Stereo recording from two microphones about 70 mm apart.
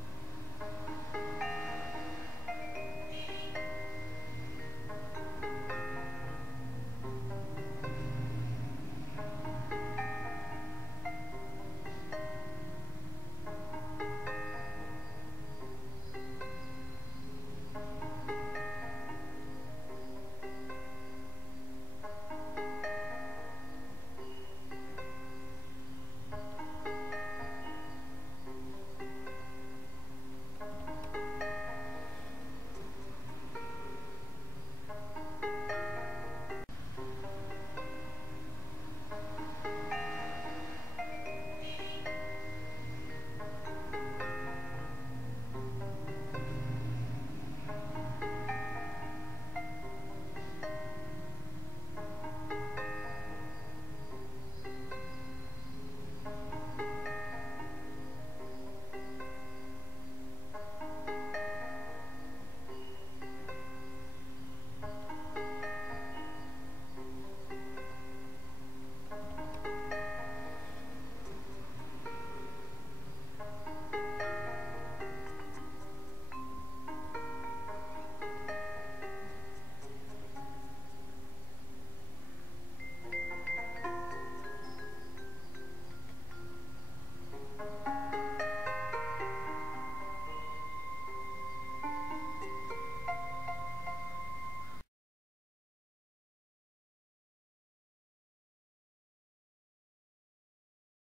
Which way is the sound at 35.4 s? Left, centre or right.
Centre.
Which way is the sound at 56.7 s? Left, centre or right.
Centre.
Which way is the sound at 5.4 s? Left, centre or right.
Centre.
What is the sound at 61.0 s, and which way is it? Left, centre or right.
Music, centre.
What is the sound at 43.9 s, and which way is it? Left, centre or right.
Music, centre.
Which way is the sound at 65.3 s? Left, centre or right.
Centre.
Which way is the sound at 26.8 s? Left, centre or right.
Centre.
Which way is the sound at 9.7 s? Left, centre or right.
Centre.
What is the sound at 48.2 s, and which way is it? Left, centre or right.
Music, centre.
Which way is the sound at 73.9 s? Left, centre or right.
Centre.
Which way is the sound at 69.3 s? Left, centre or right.
Centre.